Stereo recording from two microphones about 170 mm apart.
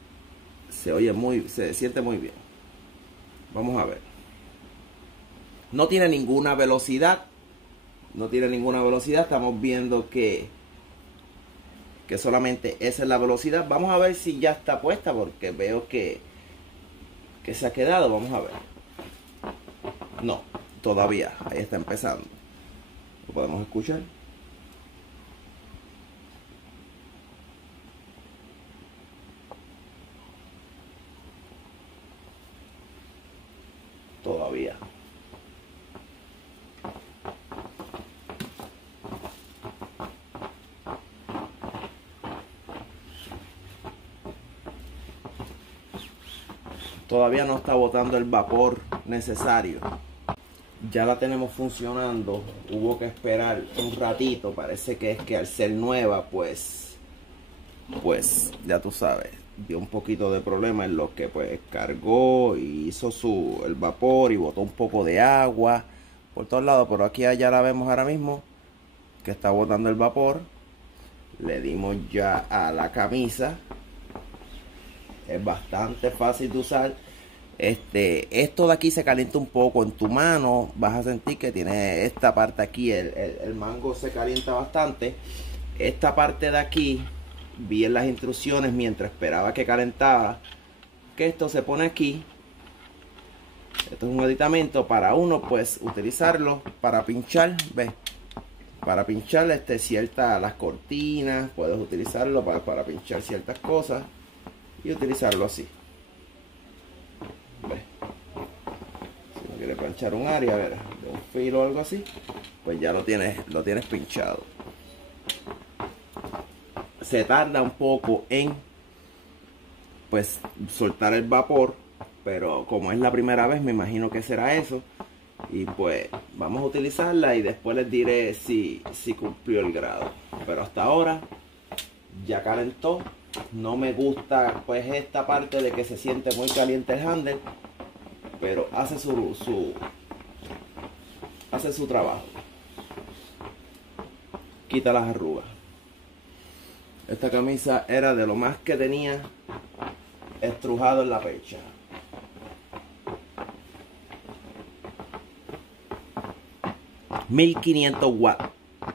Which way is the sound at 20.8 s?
65° right (ahead or behind).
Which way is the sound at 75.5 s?
45° right (ahead or behind).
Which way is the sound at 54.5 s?
35° right (ahead or behind).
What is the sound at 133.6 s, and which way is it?
Speech, 35° right (ahead or behind).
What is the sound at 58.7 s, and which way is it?
Speech, 65° right (ahead or behind).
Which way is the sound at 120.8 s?
60° right (ahead or behind).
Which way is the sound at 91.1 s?
50° right (ahead or behind).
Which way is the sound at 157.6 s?
60° right (ahead or behind).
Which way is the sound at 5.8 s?
65° right (ahead or behind).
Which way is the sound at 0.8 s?
60° right (ahead or behind).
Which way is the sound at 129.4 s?
50° right (ahead or behind).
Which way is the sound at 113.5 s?
65° right (ahead or behind).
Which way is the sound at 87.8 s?
55° right (ahead or behind).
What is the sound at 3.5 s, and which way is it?
Speech, 65° right (ahead or behind).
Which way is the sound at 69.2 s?
65° right (ahead or behind).